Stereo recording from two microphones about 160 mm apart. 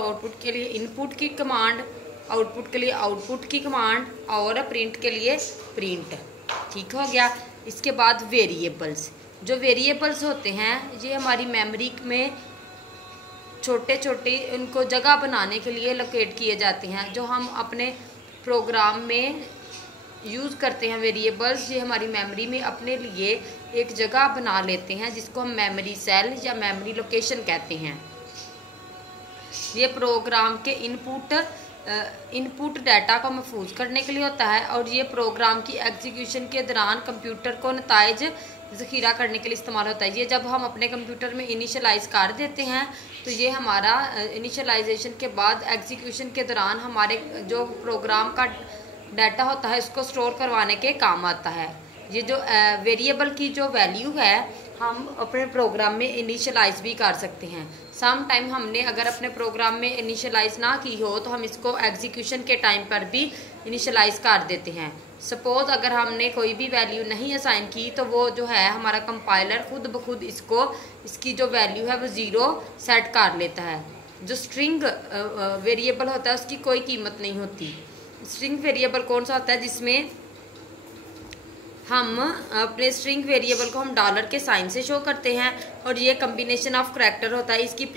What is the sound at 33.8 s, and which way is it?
A woman's voice, centre (ahead or behind).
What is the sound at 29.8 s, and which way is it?
A woman's voice, centre (ahead or behind).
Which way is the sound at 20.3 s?
Centre (ahead or behind).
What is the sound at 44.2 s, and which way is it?
A woman's voice, 5° right (ahead or behind).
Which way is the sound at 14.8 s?
Centre (ahead or behind).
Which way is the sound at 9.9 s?
Centre (ahead or behind).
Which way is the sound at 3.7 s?
5° right (ahead or behind).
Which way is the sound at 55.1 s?
15° left (ahead or behind).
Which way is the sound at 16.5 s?
Centre (ahead or behind).